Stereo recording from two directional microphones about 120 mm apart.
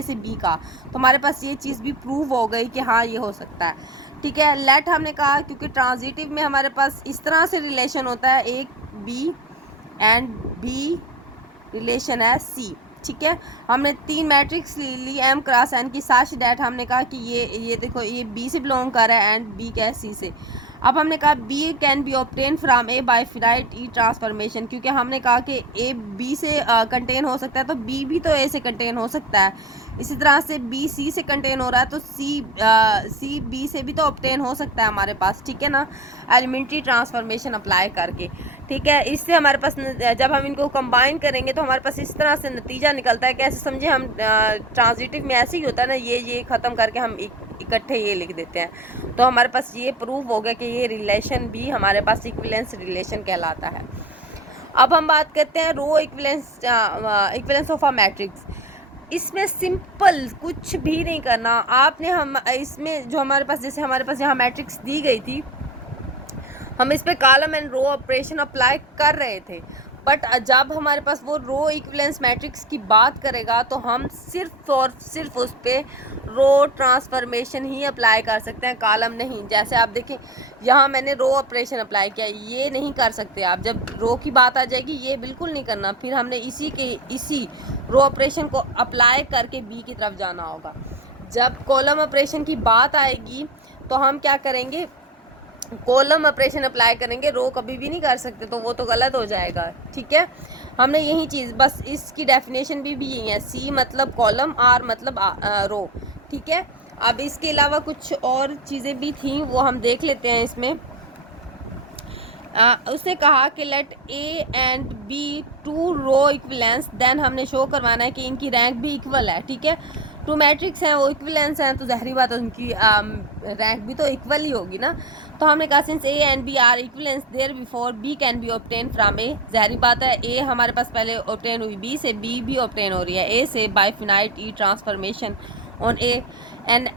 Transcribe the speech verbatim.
से बी का, तो हमारे पास ये चीज़ भी प्रूव हो गई कि हाँ ये हो सकता है, ठीक है। लेट हमने कहा क्योंकि ट्रांजिटिव में हमारे पास इस तरह से रिलेशन होता है, एक बी एंड बी रिलेशन है सी, ठीक है। हमने तीन मैट्रिक्स ली एम क्रॉस एन की, सच दैट हमने कहा कि ये ये देखो ये बी से बिलोंग कर रहा है एंड बी क्या है सी से। अब हमने कहा B can be obtain from A bye finite E transformation, क्योंकि हमने कहा कि ए बी से कंटेन हो सकता है तो बी भी तो ए से कंटेन हो सकता है, इसी तरह से बी सी से कंटेन हो रहा है तो सी सी बी से भी तो ऑब्टेन हो सकता है हमारे पास, ठीक है ना, एलिमेंट्री ट्रांसफॉर्मेशन अप्लाई करके, ठीक है। इससे हमारे पास जब हम इनको कंबाइन करेंगे तो हमारे पास इस तरह से नतीजा निकलता है। कैसे समझे, हम ट्रांजिटिव में ऐसे ही होता है ना, ये ये ख़त्म करके हम इकट्ठे ये लिख देते हैं, तो हमारे पास ये प्रूफ हो गया कि ये रिलेशन भी हमारे पास इक्विवेलेंस रिलेशन कहलाता है। अब हम बात करते हैं रो equivalence equivalence of a matrix. इसमें सिंपल कुछ भी नहीं करना आपने, हम इसमें जो हमारे पास जैसे हमारे पास यहाँ मैट्रिक्स दी गई थी, हम इस पे column and row operation apply कर रहे थे, बट जब हमारे पास वो रो इक्विवेलेंस मैट्रिक्स की बात करेगा तो हम सिर्फ और सिर्फ उस पर रो ट्रांसफॉर्मेशन ही अप्लाई कर सकते हैं, कॉलम नहीं। जैसे आप देखें यहाँ मैंने रो ऑपरेशन अप्लाई किया, ये नहीं कर सकते आप, जब रो की बात आ जाएगी ये बिल्कुल नहीं करना, फिर हमने इसी के इसी रो ऑपरेशन को अप्लाई करके बी की तरफ जाना होगा। जब कॉलम ऑपरेशन की बात आएगी तो हम क्या करेंगे, कॉलम ऑपरेशन अप्लाई करेंगे, रो कभी भी नहीं कर सकते, तो वो तो गलत हो जाएगा, ठीक है। हमने यही चीज़, बस इसकी डेफिनेशन भी भी यही है, सी मतलब कॉलम, आर मतलब आ, रो, ठीक है। अब इसके अलावा कुछ और चीज़ें भी थी वो हम देख लेते हैं इसमें। आ, उसने कहा कि late A and B to row equivalence, then हमने शो करवाना है कि इनकी रैंक भी इक्वल है, ठीक है। टू मैट्रिक्स हैं वो इक्विवेलेंस हैं तो ज़ाहिरी बात है उनकी रैंक भी तो इक्वल ही होगी ना। तो हमने कहा since A and B are equivalence there before B can be obtain from ए, ज़ाहिरी बात है ए हमारे पास पहले ऑब्टेन हुई बी से, बी भी ऑब्टेन हो रही है ए से bye finite E transformation on A, and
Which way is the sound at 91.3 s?
35° right (ahead or behind).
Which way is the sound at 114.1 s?
45° right (ahead or behind).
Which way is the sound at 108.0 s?
55° right (ahead or behind).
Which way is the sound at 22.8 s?
35° right (ahead or behind).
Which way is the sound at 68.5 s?
25° right (ahead or behind).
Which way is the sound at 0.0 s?
30° right (ahead or behind).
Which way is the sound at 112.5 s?
55° right (ahead or behind).